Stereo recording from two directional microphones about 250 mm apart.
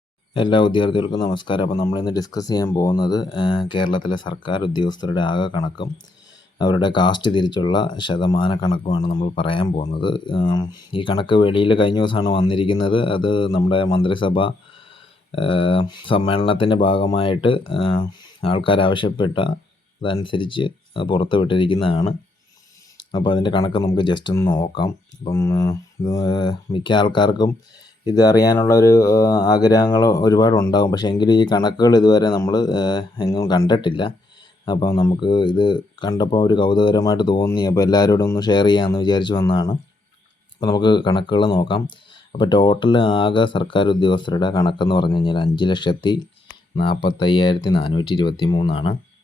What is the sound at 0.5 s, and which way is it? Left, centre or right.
Speech, centre.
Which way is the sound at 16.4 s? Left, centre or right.
Left.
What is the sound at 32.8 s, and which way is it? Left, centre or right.
Speech, centre.